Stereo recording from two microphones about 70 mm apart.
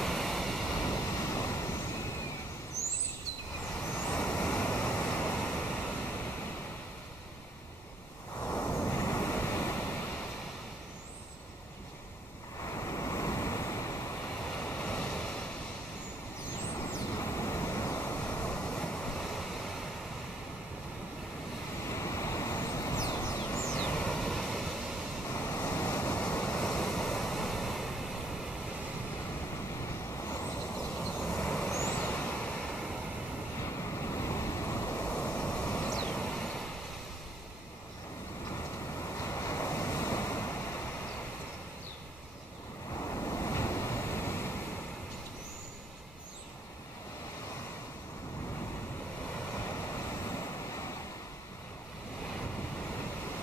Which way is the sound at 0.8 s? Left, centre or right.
Left.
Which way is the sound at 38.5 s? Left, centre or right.
Left.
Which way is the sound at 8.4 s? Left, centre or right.
Left.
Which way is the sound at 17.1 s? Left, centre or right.
Left.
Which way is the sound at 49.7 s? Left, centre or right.
Left.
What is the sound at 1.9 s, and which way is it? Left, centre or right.
Vehicle, left.